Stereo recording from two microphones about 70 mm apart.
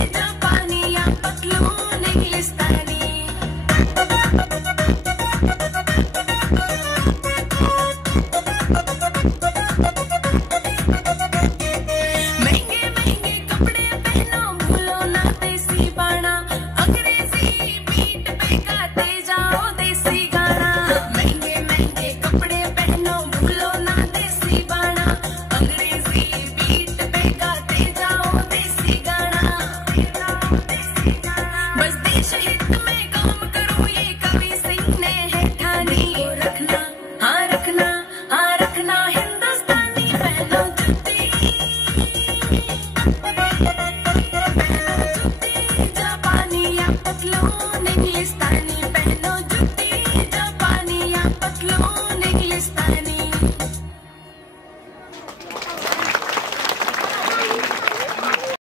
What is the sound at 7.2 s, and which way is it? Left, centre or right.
Music, centre.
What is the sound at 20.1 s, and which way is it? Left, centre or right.
Music, right.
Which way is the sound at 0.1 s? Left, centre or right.
Right.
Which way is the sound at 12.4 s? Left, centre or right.
Right.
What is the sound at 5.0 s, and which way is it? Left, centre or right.
Music, right.